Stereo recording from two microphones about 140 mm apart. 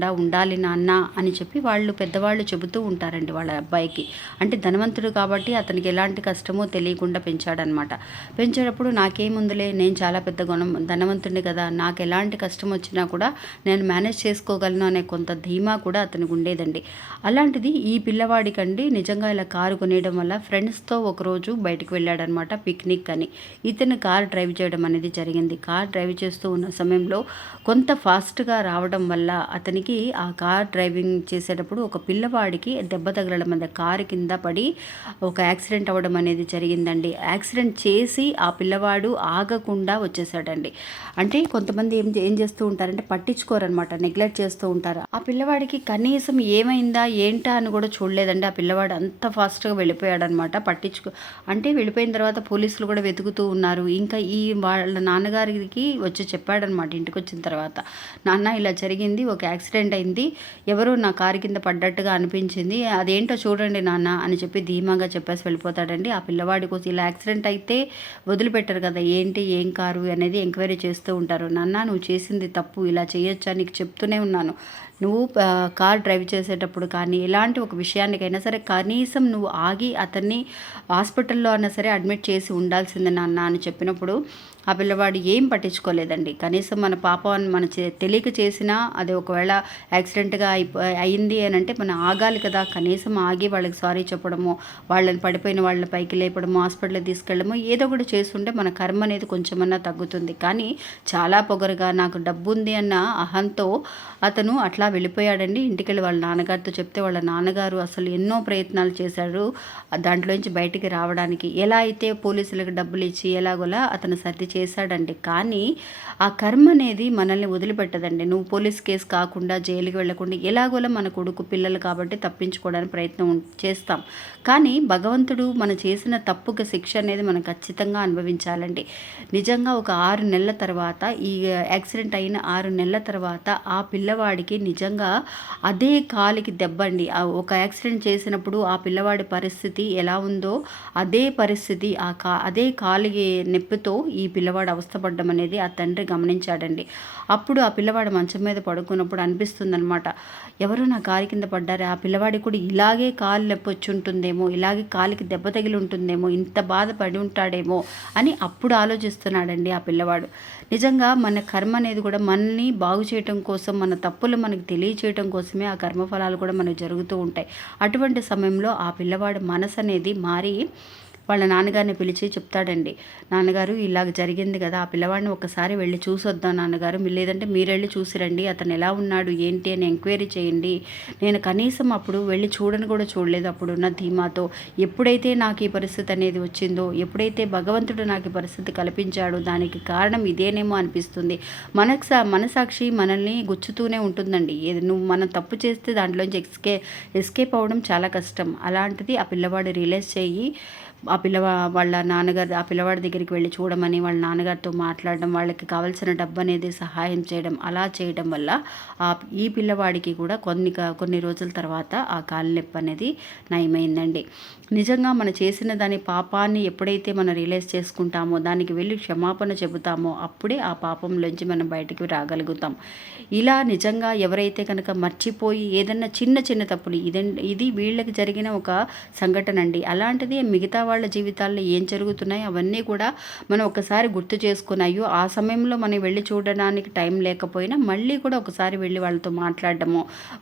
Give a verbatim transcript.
ఉండాలి నాన్న అని చెప్పి వాళ్ళు పెద్దవాళ్ళు చెబుతూ ఉంటారండి వాళ్ళ అబ్బాయికి. అంటే ధనవంతుడు కాబట్టి అతనికి ఎలాంటి కష్టమో తెలియకుండా పెంచాడనమాట. పెంచేటప్పుడు నాకేముందులే, నేను చాలా పెద్ద గుణం ధనవంతుడిని కదా, నాకు ఎలాంటి కష్టం వచ్చినా కూడా నేను మేనేజ్ చేసుకోగలను అనే కొంత ధీమా కూడా అతనికి ఉండేదండి. అలాంటిది ఈ పిల్లవాడికండి నిజంగా ఇలా కారు కొనేయడం వల్ల ఫ్రెండ్స్తో ఒకరోజు బయటకు వెళ్ళాడనమాట పిక్నిక్ అని. ఇతను కార్ డ్రైవ్ చేయడం అనేది జరిగింది. కార్ డ్రైవ్ చేస్తూ ఉన్న సమయంలో కొంత ఫాస్ట్గా రావడం వల్ల అతనికి ఆ కార్ డ్రైవింగ్ చేసేటప్పుడు ఒక పిల్లవాడికి దెబ్బ తగలడం మీద కారు కింద పడి ఒక యాక్సిడెంట్ అవ్వడం అనేది జరిగిందండి. యాక్సిడెంట్ చేసి ఆ పిల్లవాడు ఆగకుండా వచ్చేసాడండి. అంటే కొంతమంది ఏం ఏం చేస్తూ ఉంటారంటే పట్టించుకోరనమాట, నెగ్లెక్ట్ చేస్తూ ఉంటారు. ఆ పిల్లవాడికి కనీసం ఏమైందా ఏంటా అని కూడా చూడలేదండి. ఆ పిల్లవాడు అంత ఫాస్ట్గా వెళ్ళిపోయాడనమాట. పట్టించుకో అంటే వెళ్ళిపోయిన తర్వాత పోలీసులు కూడా వెతుకుతూ ఉన్నారు. ఇంకా ఈ వాళ్ళ నాన్నగారికి వచ్చి చెప్పాడనమాట ఇంటికి వచ్చిన తర్వాత, నాన్న ఇలా జరిగింది, ఒక యాక్సిడెంట్ అయింది, ఎవరో నా కారు కింద పడ్డట్టుగా అనిపించింది, అదేంటో చూడండి నాన్న అని చెప్పి ధీమాగా చెప్పేసి వెళ్ళిపోతాడండి. ఆ పిల్లవాడి కోసం ఇలా యాక్సిడెంట్ అయితే వదిలిపెట్టారు కదా, ఏంటి ఏం కారు అనేది ఎంక్వైరీ చేస్తూ ఉంటారు. నాన్న నువ్వు చేసింది తప్పు, ఇలా చేయొచ్చా, నీకు చెప్తూనే ఉన్నాను, నువ్వు కార్ డ్రైవ్ చేసేటప్పుడు కానీ ఎలాంటి ఒక విషయానికైనా సరే కనీసం నువ్వు ఆగి అతన్ని హాస్పిటల్లో అయినా సరే అడ్మిట్ చేసి ఉండాల్సిందే నాన్న అని చెప్పినప్పుడు ఆ పిల్లవాడు ఏం పట్టించుకోలేదండి. కనీసం మన పాపం మన తెలియక చేసినా అది ఒకవేళ యాక్సిడెంట్గా అయిపో అయింది అని అంటే మనం ఆగాలి కదా, కనీసం ఆగి వాళ్ళకి సారీ చెప్పడము, వాళ్ళని పడిపోయిన వాళ్ళని పైకి లేపడము, హాస్పిటల్కి తీసుకెళ్ళడము, ఏదో ఒకటి చేస్తుంటే మన కర్మ అనేది కొంచెమన్నా తగ్గుతుంది. కానీ చాలా పొగరుగా నాకు డబ్బు ఉంది అన్న అహంతో అతను అట్లా వెళ్ళిపోయాడండి. ఇంటికి వెళ్ళి వాళ్ళ నాన్నగారితో చెప్తే వాళ్ళ నాన్నగారు అసలు ఎన్నో ప్రయత్నాలు చేశాడు దాంట్లోంచి బయటికి రావడానికి. ఎలా అయితే పోలీసులకు డబ్బులు ఇచ్చి ఎలాగోలా అతను సర్ది చేశాడండి. కానీ ఆ కర్మ అనేది మనల్ని వదిలిపెట్టదండి. నువ్వు పోలీస్ కేసు కాకుండా జైలుకి వెళ్ళకుండా ఎలాగోలా మన కొడుకు పిల్లలు కాబట్టి తప్పించుకోవడానికి ప్రయత్నం చేస్తాం. కానీ భగవంతుడు మనం చేసిన తప్పుకి శిక్ష అనేది మనం ఖచ్చితంగా అనుభవించాలండి. నిజంగా ఒక ఆరు నెలల తర్వాత ఈ యాక్సిడెంట్ అయిన ఆరు నెలల తర్వాత ఆ పిల్లవాడికి నిజంగా అదే కాలికి దెబ్బండి. ఒక యాక్సిడెంట్ చేసినప్పుడు ఆ పిల్లవాడి పరిస్థితి ఎలా ఉందో అదే పరిస్థితి ఆ కా అదే కాలికి నొప్పితో ఈ పిల్లవాడు అవస్థపడ్డం అనేది ఆ తండ్రి గమనించాడండి. అప్పుడు ఆ పిల్లవాడు మంచం మీద పడుకున్నప్పుడు అనిపిస్తుంది అనమాట, ఎవరో నా కాలి కింద పడ్డారే, ఆ పిల్లవాడికి కూడా ఇలాగే కాలు నొప్పి వచ్చి ఉంటుందేమో, ఇలాగే కాలికి దెబ్బ తగిలి ఉంటుందేమో, ఇంత బాధపడి ఉంటాడేమో అని అప్పుడు ఆలోచిస్తున్నాడండి ఆ పిల్లవాడు. నిజంగా మన కర్మ అనేది కూడా మనల్ని బాగు చేయటం కోసం, మన తప్పులు మనకు తెలియచేయటం కోసమే ఆ కర్మఫలాలు కూడా మనకు జరుగుతూ ఉంటాయి. అటువంటి సమయంలో ఆ పిల్లవాడు మనసు అనేది మారి వాళ్ళ నాన్నగారిని పిలిచి చెప్తాడండి, నాన్నగారు ఇలాగ జరిగింది కదా, ఆ పిల్లవాడిని ఒకసారి వెళ్ళి చూసొద్దాం నాన్నగారు, లేదంటే మీరు వెళ్ళి చూసిరండి, అతను ఎలా ఉన్నాడు ఏంటి అని ఎంక్వైరీ చేయండి. నేను కనీసం అప్పుడు వెళ్ళి చూడని కూడా చూడలేదు. అప్పుడు ఉన్న ధీమాతో ఎప్పుడైతే నాకు ఈ పరిస్థితి అనేది వచ్చిందో, ఎప్పుడైతే భగవంతుడు నాకు ఈ పరిస్థితి కల్పించాడో దానికి కారణం ఇదేనేమో అనిపిస్తుంది. మనకు మనసాక్షి మనల్ని గుచ్చుతూనే ఉంటుందండి. నువ్వు మనం తప్పు చేస్తే దాంట్లోంచి ఎస్కే ఎస్కేప్ అవ్వడం చాలా కష్టం. అలాంటిది ఆ పిల్లవాడు రియలైజ్ చేయి ఆ పిల్లవా వాళ్ళ నాన్నగారు ఆ పిల్లవాడి దగ్గరికి వెళ్ళి చూడమని వాళ్ళ నాన్నగారితో మాట్లాడడం, వాళ్ళకి కావాల్సిన డబ్బు అనేది సహాయం చేయడం, అలా చేయడం వల్ల ఆ ఈ పిల్లవాడికి కూడా కొన్ని కొన్ని రోజుల తర్వాత ఆ కాలు నొప్పి అనేది నయమైందండి. నిజంగా మనం చేసిన దాని పాపాన్ని ఎప్పుడైతే మనం రియలైజ్ చేసుకుంటామో, దానికి వెళ్ళి క్షమాపణ చెబుతామో అప్పుడే ఆ పాపంలోంచి మనం బయటికి రాగలుగుతాం. ఇలా నిజంగా ఎవరైతే కనుక మర్చిపోయి ఏదన్నా చిన్న చిన్న తప్పులు, ఇదే ఇది వీళ్ళకి జరిగిన ఒక సంఘటన అండి. అలాంటిది మిగతా వాళ్ళ జీవితాల్లో ఏం జరుగుతున్నాయి అవన్నీ కూడా మనం ఒకసారి గుర్తు చేసుకున్నాయో ఆ సమయంలో మనం వెళ్ళి చూడడానికి టైం లేకపోయినా మళ్ళీ కూడా ఒకసారి వెళ్ళి వాళ్ళతో మాట్లాడడము,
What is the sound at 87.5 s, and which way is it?
Speech, 15° right (ahead or behind).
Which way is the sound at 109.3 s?
15° right (ahead or behind).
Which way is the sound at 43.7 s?
20° right (ahead or behind).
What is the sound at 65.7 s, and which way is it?
Speech, 15° right (ahead or behind).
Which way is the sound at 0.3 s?
15° right (ahead or behind).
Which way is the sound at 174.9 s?
15° right (ahead or behind).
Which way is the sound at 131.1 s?
15° right (ahead or behind).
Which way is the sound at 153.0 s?
15° right (ahead or behind).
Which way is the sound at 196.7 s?
15° right (ahead or behind).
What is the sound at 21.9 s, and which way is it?
A woman's voice, 10° right (ahead or behind).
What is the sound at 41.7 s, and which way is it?
A woman's voice, 15° right (ahead or behind).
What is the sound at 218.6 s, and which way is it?
Speech, 10° right (ahead or behind).